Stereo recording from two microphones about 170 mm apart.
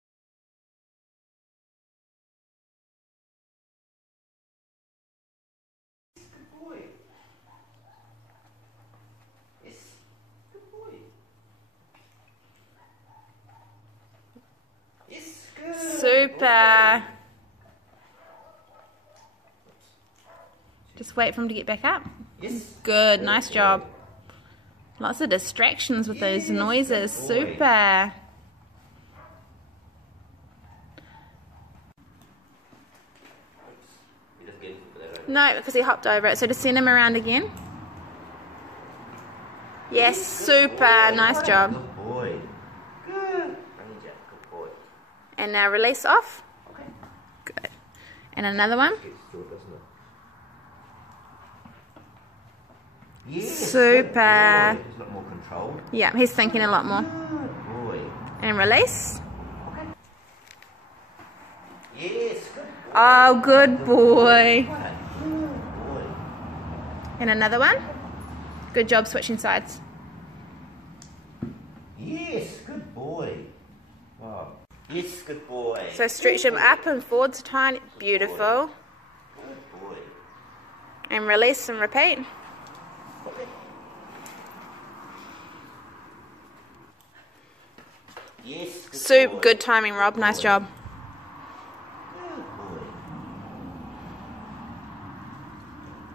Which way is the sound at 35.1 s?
20° right (ahead or behind).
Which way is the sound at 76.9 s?
20° right (ahead or behind).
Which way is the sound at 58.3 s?
15° right (ahead or behind).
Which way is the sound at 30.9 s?
25° right (ahead or behind).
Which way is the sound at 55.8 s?
15° right (ahead or behind).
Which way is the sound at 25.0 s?
25° right (ahead or behind).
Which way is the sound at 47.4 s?
15° right (ahead or behind).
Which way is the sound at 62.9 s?
15° right (ahead or behind).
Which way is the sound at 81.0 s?
20° right (ahead or behind).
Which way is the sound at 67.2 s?
20° right (ahead or behind).